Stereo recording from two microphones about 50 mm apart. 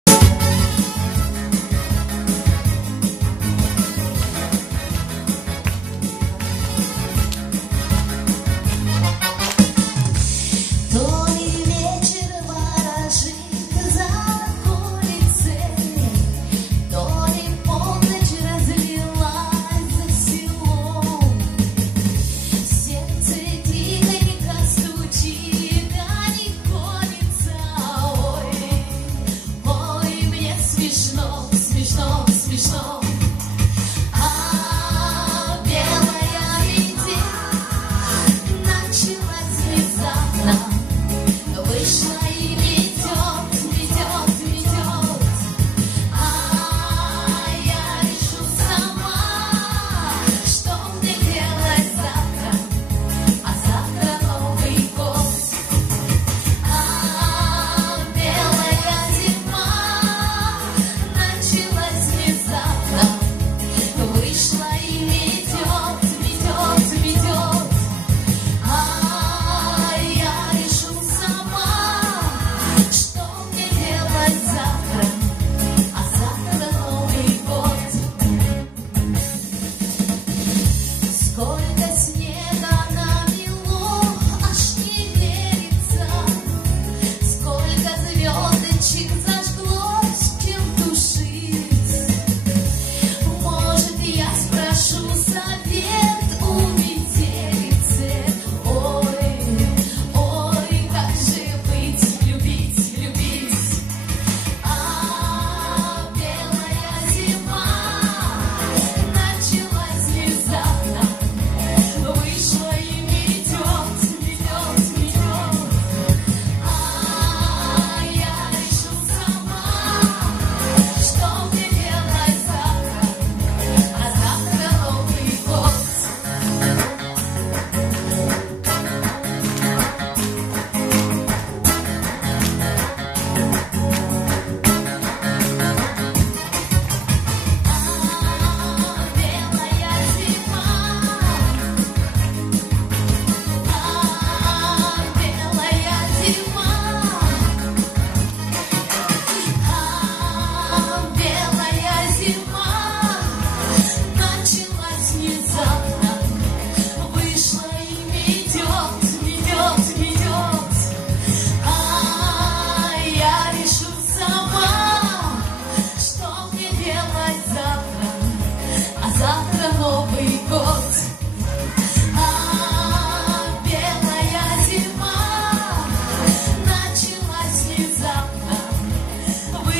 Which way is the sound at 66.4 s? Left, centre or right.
Right.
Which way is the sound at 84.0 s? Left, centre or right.
Right.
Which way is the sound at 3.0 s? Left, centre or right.
Right.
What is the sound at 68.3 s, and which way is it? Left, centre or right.
Music, right.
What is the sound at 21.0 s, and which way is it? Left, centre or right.
Music, right.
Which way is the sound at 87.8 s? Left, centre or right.
Right.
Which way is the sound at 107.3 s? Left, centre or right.
Right.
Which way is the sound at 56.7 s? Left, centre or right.
Right.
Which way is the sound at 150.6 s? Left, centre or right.
Right.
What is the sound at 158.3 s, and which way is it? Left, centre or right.
Music, right.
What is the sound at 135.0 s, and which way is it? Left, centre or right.
Music, right.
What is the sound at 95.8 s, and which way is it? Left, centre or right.
Music, right.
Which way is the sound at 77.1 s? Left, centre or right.
Right.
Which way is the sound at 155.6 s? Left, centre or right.
Right.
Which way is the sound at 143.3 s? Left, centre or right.
Right.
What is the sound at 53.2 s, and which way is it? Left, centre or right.
Music, right.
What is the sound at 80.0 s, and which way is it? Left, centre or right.
Music, right.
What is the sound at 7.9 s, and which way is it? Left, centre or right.
Music, right.